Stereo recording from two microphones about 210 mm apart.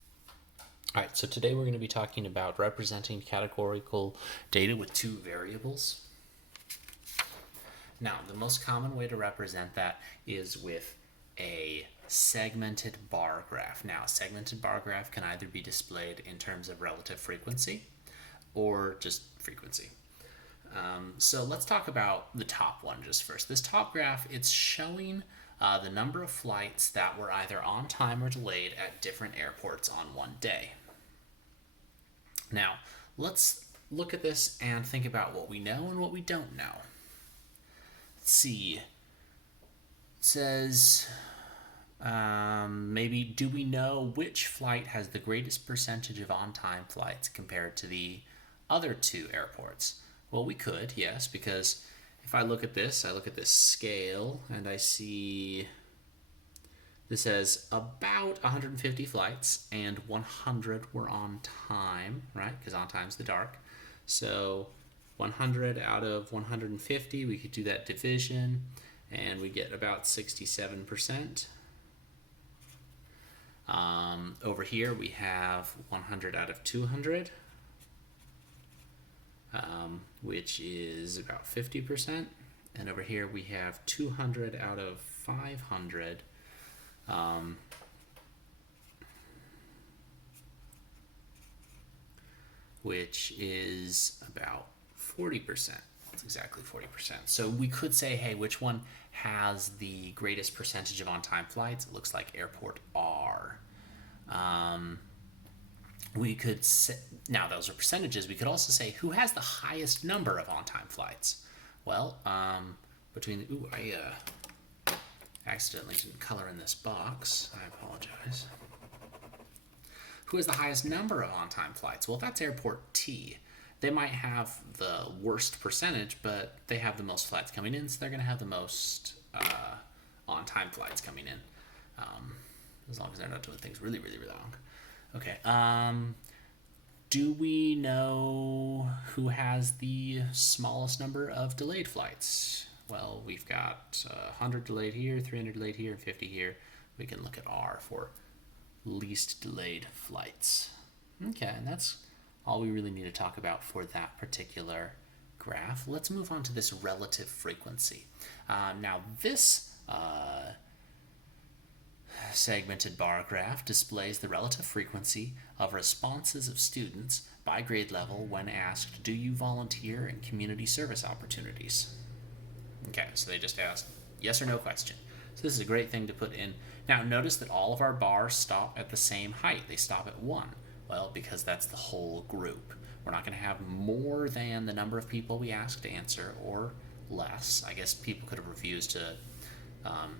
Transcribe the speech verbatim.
All right, so today we're going to be talking about representing categorical data with two variables. Now, the most common way to represent that is with a segmented bar graph. Now, a segmented bar graph can either be displayed in terms of relative frequency or just frequency. Um, so let's talk about the top one just first. This top graph, it's showing uh, the number of flights that were either on time or delayed at different airports on one day. Now, let's look at this and think about what we know and what we don't know. Let's see. It says, um, maybe, do we know which flight has the greatest percentage of on-time flights compared to the other two airports? Well, we could, yes, because if I look at this, I look at this scale, and I see this says about one hundred fifty flights, and one hundred were on time, right? Because on time is the dark. So one hundred out of one hundred fifty, we could do that division, and we get about sixty-seven percent. Um, over here, we have one hundred out of two hundred, um, which is about fifty percent. And over here, we have two hundred out of five hundred, Um, which is about forty percent. That's exactly forty percent. So we could say, hey, which one has the greatest percentage of on-time flights? It looks like Airport R. Um, we could say, now those are percentages. We could also say, who has the highest number of on-time flights? Well, um, between the, ooh, I, uh, accidentally didn't color in this box. I apologize. Who has the highest number of on-time flights? Well, that's Airport T. They might have the worst percentage, but they have the most flights coming in, so they're going to have the most uh, on-time flights coming in, um, as long as they're not doing things really, really, really long. Okay. Um, do we know who has the smallest number of delayed flights? Well, we've got uh, one hundred delayed here, three hundred delayed here, and fifty here. We can look at R for least delayed flights. Okay, and that's all we really need to talk about for that particular graph. Let's move on to this relative frequency. Um, now, this uh, segmented bar graph displays the relative frequency of responses of students by grade level when asked, do you volunteer in community service opportunities? Okay, so they just asked yes or no question. So this is a great thing to put in. Now notice that all of our bars stop at the same height. They stop at one. Well, because that's the whole group. We're not going to have more than the number of people we asked to answer or less. I guess people could have refused to um,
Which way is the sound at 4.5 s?
55° right (ahead or behind).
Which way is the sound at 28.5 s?
55° right (ahead or behind).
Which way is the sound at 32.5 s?
50° right (ahead or behind).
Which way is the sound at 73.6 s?
45° right (ahead or behind).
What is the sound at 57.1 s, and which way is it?
Speech, 40° right (ahead or behind).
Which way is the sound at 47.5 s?
50° right (ahead or behind).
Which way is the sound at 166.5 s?
45° right (ahead or behind).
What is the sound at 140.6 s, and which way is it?
Speech, 45° right (ahead or behind).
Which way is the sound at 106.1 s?
50° right (ahead or behind).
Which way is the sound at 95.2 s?
45° right (ahead or behind).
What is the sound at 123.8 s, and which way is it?
Speech, 50° right (ahead or behind).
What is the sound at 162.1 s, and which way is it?
Speech, 45° right (ahead or behind).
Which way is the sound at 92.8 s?
45° right (ahead or behind).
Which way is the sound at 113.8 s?
50° right (ahead or behind).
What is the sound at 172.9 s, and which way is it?
A man's voice, 50° right (ahead or behind).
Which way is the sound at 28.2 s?
35° right (ahead or behind).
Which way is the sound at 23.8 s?
50° right (ahead or behind).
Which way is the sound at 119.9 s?
50° right (ahead or behind).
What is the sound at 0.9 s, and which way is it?
Speech, 30° right (ahead or behind).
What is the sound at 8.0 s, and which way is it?
Speech, 55° right (ahead or behind).